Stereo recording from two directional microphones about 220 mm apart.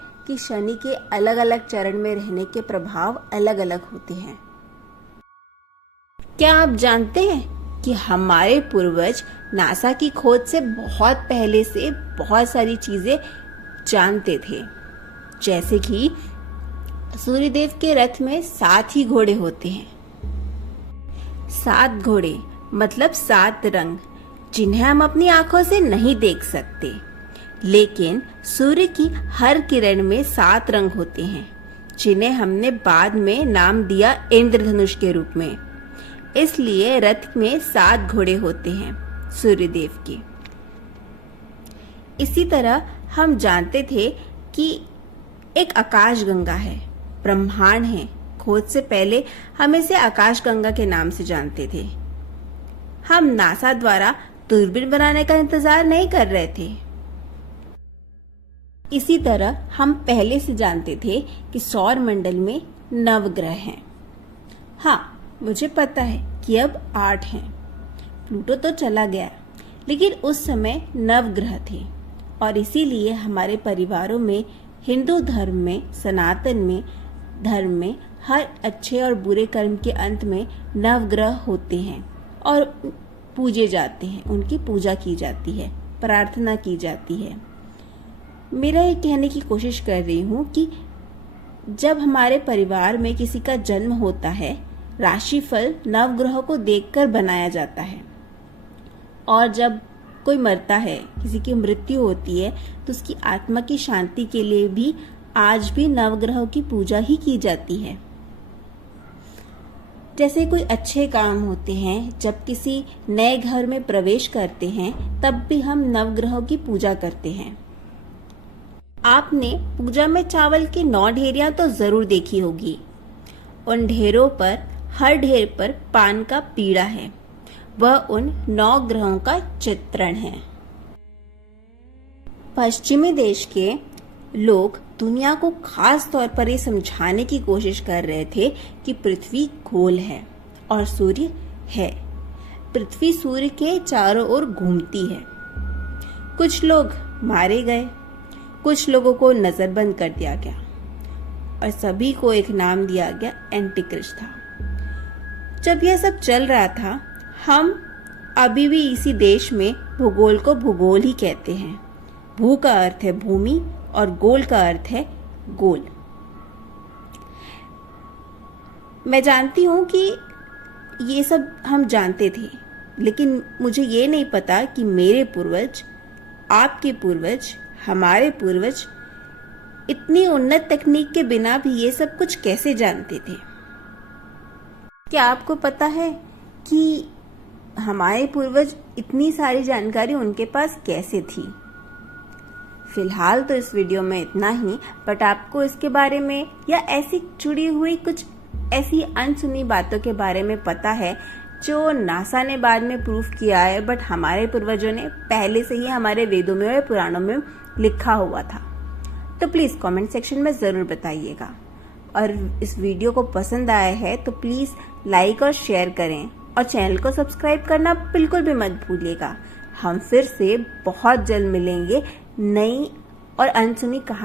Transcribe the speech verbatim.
कि शनि के अलग अलग चरण में रहने के प्रभाव अलग अलग होते हैं। क्या आप जानते हैं कि हमारे पूर्वज नासा की खोज से बहुत पहले से बहुत सारी चीजें जानते थे, जैसे कि सूर्यदेव के रथ में सात ही घोड़े होते हैं। सात घोड़े मतलब सात रंग, जिन्हें हम अपनी आंखों से नहीं देख सकते, लेकिन सूर्य की हर किरण में सात रंग होते हैं, जिन्हें हमने बाद में नाम दिया इंद्रधनुष के रूप में। इसलिए रथ में सात घोड़े होते हैं सूर्यदेव के। इसी तरह हम जानते थे कि एक आकाशगंगा है, ब्रह्मांड है। खोज से पहले हम इसे आकाशगंगा के नाम से जानते थे। हम नासा द्वारा दूरबीन बनाने का इंतजार नहीं कर रहे थे। इसी तरह हम पहले से जानते थे कि सौर मंडल में नवग्रह हैं। हाँ, मुझे पता है कि अब आठ हैं। प्लूटो तो चला गया, लेकिन उस समय नवग्रह थे और इसीलिए हमारे परिवारों में, हिंदू धर्म में, सनातन में धर्म में हर अच्छे और बुरे कर्म के अंत में नवग्रह होते हैं और पूजे जाते हैं, उनकी पूजा की जाती है, प्रार्थना की जाती है। मेरा ये कहने की कोशिश कर रही हूँ कि जब हमारे परिवार में किसी का जन्म होता है, राशिफल नवग्रहों को देखकर बनाया जाता है, और जब कोई मरता है, किसी की मृत्यु होती है, तो उसकी आत्मा की शांति के लिए भी आज भी नवग्रहों की पूजा ही की जाती है। जैसे कोई अच्छे काम होते हैं, जब किसी नए घर में प्रवेश करते हैं, तब भी हम नवग्रहों की पूजा करते हैं। आपने पूजा में चावल की नौ ढेरियां तो जरूर देखी होगी। उन ढेरों पर, हर ढेर पर पान का पीड़ा है। वह उन नौ ग्रहों का चित्रण है। पश्चिमी देश के लोग दुनिया को खास तौर पर ये समझाने की कोशिश कर रहे थे कि पृथ्वी गोल है और सूर्य है। पृथ्वी सूर्य के चारों ओर घूमती है। कुछ लोग मारे गए, कुछ लोगों को नजरबंद कर दिया गया और सभी को एक नाम दिया गया, एंटीक्रिस्ट था। जब यह सब चल रहा था, हम अभी भी इसी देश में भूगोल को भूगोल ही कहते हैं। भू का अर्थ है भूमि और गोल का अर्थ है गोल। मैं जानती हूं कि ये सब हम जानते थे, लेकिन मुझे ये नहीं पता कि मेरे पूर्वज, आपके पूर्वज, हमारे पूर्वज इतनी उन्नत तकनीक के बिना भी ये सब कुछ कैसे जानते थे। क्या आपको पता है कि हमारे पूर्वज इतनी सारी जानकारी उनके पास कैसे थी? फिलहाल तो इस वीडियो में इतना ही, बट आपको इसके बारे में या ऐसी जुड़ी हुई कुछ ऐसी अनसुनी बातों के बारे में पता है जो नासा ने बाद में प्रूफ किया है, बट हमारे पूर्वजों ने पहले से ही हमारे वेदों में और पुराणों में लिखा हुआ था, तो प्लीज कमेंट सेक्शन में जरूर बताइएगा। और इस वीडियो को पसंद आया है तो प्लीज लाइक और शेयर करें और चैनल को सब्सक्राइब करना बिल्कुल भी मत भूलिएगा। हम फिर से बहुत जल्द मिलेंगे नई और अनसुनी कहानी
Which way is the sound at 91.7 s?
25° right (ahead or behind).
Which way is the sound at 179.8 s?
35° right (ahead or behind).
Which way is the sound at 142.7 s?
25° right (ahead or behind).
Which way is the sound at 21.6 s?
40° right (ahead or behind).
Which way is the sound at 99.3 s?
25° right (ahead or behind).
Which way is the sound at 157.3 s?
35° right (ahead or behind).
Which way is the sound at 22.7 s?
40° right (ahead or behind).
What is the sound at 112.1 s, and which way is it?
A woman's voice, 20° right (ahead or behind).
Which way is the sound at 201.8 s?
5° right (ahead or behind).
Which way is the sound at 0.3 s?
15° right (ahead or behind).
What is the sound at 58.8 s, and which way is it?
A woman's voice, 25° right (ahead or behind).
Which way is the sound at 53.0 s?
35° right (ahead or behind).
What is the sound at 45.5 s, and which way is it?
A woman's voice, 40° right (ahead or behind).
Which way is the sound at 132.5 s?
25° right (ahead or behind).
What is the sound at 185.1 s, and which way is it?
A woman's voice, 15° right (ahead or behind).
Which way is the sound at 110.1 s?
25° right (ahead or behind).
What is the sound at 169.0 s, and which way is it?
A woman's voice, 30° right (ahead or behind).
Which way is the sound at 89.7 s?
30° right (ahead or behind).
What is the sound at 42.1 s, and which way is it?
A woman's voice, 35° right (ahead or behind).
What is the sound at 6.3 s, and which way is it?
A woman's voice, 35° right (ahead or behind).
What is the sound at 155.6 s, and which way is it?
A woman's voice, 30° right (ahead or behind).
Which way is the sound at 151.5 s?
30° right (ahead or behind).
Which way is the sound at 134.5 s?
30° right (ahead or behind).